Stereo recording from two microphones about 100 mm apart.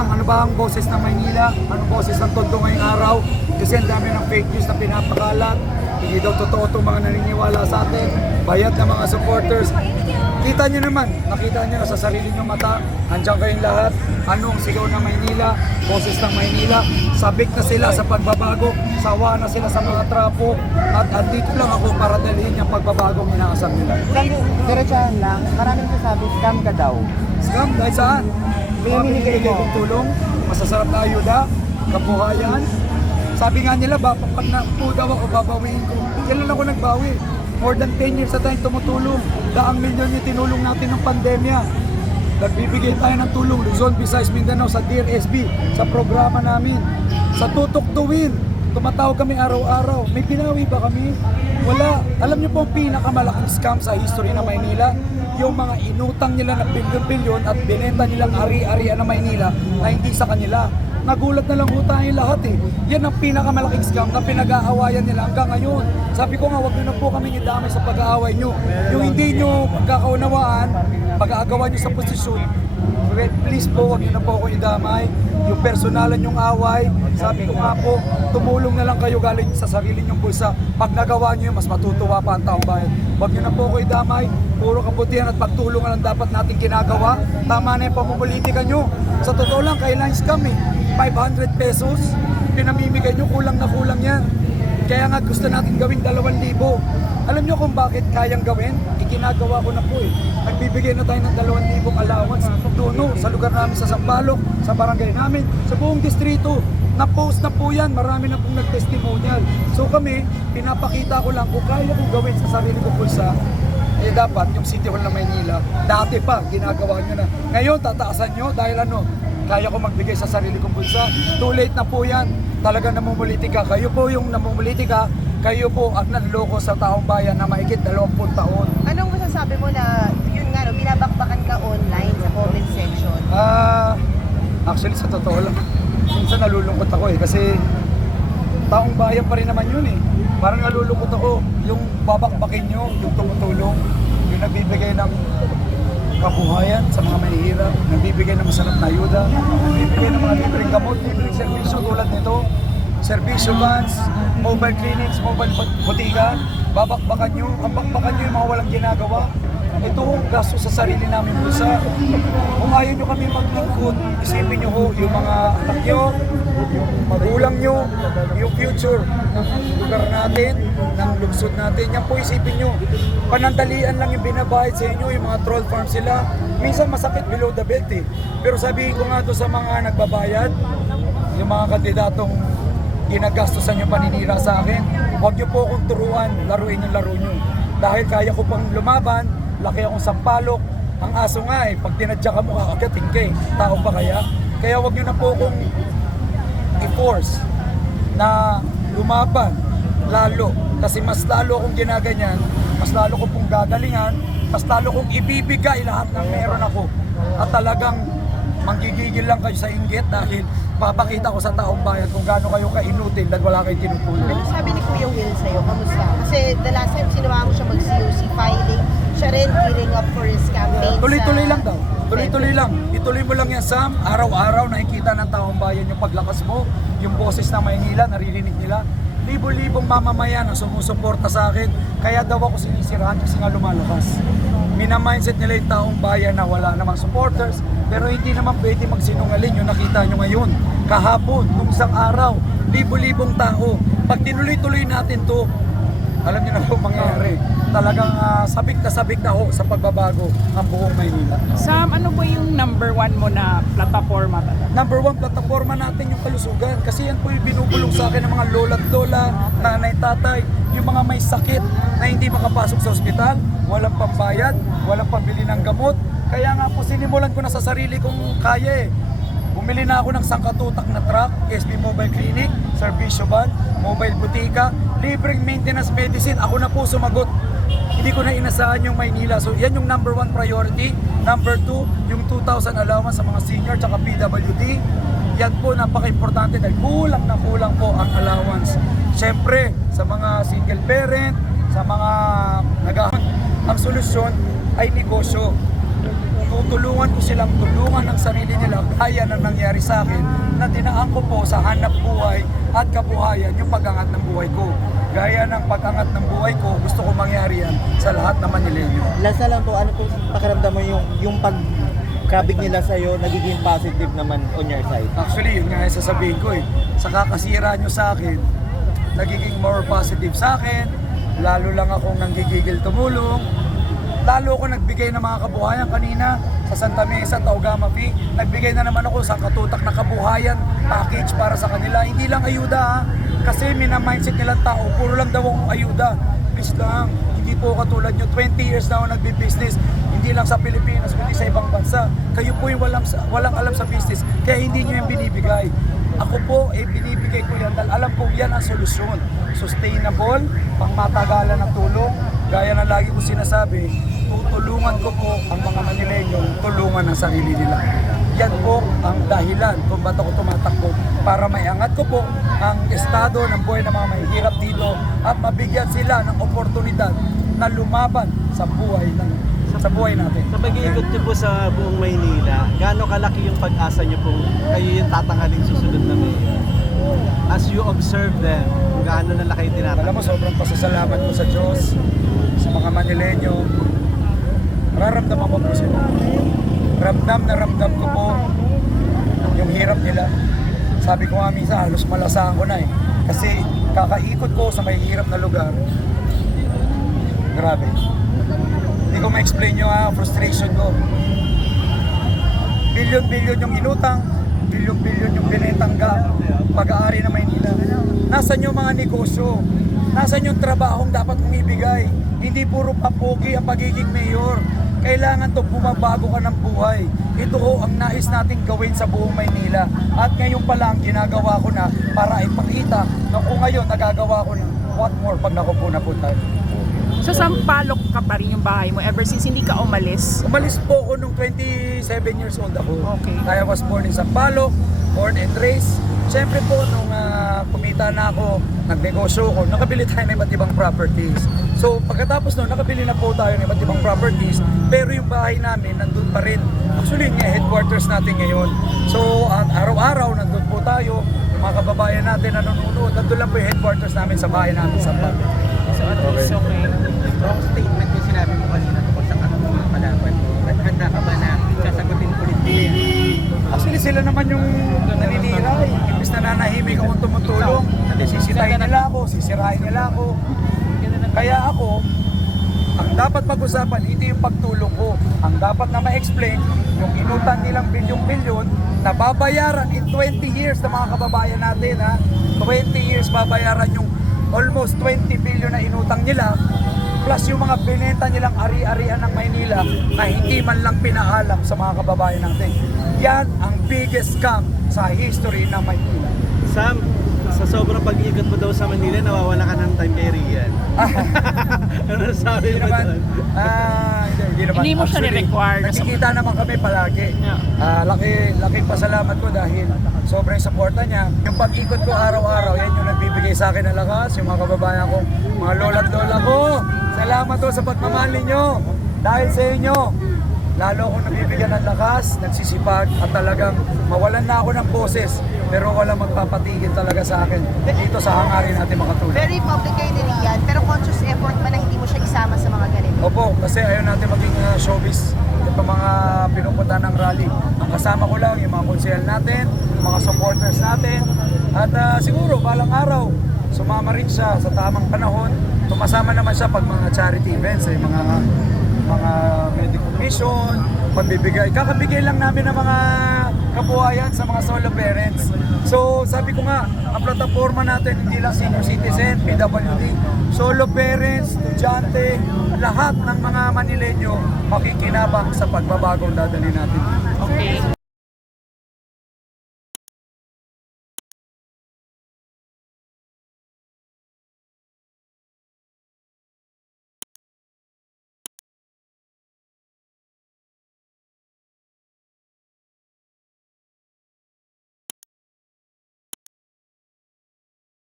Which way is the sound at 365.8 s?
55° right (ahead or behind).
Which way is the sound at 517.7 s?
45° right (ahead or behind).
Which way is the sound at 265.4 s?
45° right (ahead or behind).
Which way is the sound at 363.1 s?
50° right (ahead or behind).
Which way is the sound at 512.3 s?
25° right (ahead or behind).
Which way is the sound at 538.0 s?
40° right (ahead or behind).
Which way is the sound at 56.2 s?
50° right (ahead or behind).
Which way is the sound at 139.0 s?
35° right (ahead or behind).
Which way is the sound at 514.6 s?
35° right (ahead or behind).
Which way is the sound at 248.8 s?
70° right (ahead or behind).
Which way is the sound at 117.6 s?
40° right (ahead or behind).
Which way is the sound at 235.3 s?
65° right (ahead or behind).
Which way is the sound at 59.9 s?
45° right (ahead or behind).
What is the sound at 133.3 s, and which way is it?
Speech, 40° right (ahead or behind).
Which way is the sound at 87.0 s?
35° right (ahead or behind).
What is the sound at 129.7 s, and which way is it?
Speech, 15° right (ahead or behind).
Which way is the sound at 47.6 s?
50° right (ahead or behind).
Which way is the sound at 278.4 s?
50° right (ahead or behind).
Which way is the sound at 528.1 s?
50° right (ahead or behind).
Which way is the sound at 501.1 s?
5° right (ahead or behind).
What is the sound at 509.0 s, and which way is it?
Speech, 30° right (ahead or behind).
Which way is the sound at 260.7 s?
50° right (ahead or behind).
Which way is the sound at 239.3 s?
55° right (ahead or behind).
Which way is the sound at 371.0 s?
Centre (ahead or behind).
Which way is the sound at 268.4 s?
15° right (ahead or behind).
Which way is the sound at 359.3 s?
55° right (ahead or behind).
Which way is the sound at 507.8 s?
45° right (ahead or behind).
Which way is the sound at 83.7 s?
40° right (ahead or behind).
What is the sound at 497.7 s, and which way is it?
Speech, centre (ahead or behind).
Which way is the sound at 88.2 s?
35° right (ahead or behind).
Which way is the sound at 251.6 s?
30° right (ahead or behind).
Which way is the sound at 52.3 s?
50° right (ahead or behind).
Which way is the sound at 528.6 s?
35° right (ahead or behind).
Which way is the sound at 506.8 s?
30° right (ahead or behind).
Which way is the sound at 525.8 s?
25° right (ahead or behind).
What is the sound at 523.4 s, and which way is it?
Speech, 20° right (ahead or behind).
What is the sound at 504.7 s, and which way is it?
Speech, 5° right (ahead or behind).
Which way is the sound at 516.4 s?
50° right (ahead or behind).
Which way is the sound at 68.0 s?
40° right (ahead or behind).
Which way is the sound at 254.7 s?
55° right (ahead or behind).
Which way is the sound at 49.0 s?
40° right (ahead or behind).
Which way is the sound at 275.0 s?
55° right (ahead or behind).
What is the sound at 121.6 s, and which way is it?
Speech, 40° right (ahead or behind).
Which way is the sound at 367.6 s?
50° right (ahead or behind).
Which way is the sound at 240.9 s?
65° right (ahead or behind).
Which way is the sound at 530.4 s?
Centre (ahead or behind).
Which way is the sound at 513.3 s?
45° right (ahead or behind).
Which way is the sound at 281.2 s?
20° right (ahead or behind).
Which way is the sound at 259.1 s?
20° right (ahead or behind).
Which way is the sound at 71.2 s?
40° right (ahead or behind).